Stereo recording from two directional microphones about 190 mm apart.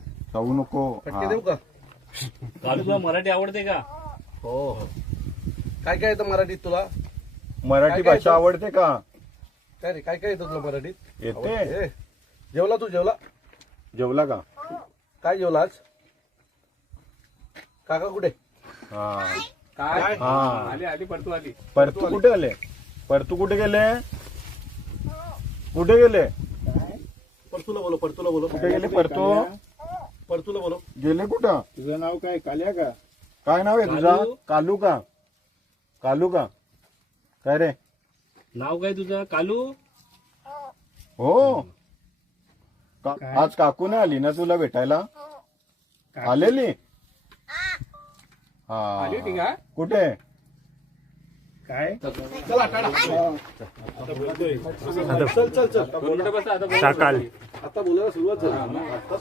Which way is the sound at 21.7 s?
5° left (ahead or behind).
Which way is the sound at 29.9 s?
5° left (ahead or behind).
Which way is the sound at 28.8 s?
5° right (ahead or behind).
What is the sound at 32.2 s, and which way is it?
Speech, 55° left (ahead or behind).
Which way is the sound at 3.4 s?
50° left (ahead or behind).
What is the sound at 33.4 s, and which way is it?
Speech, 10° right (ahead or behind).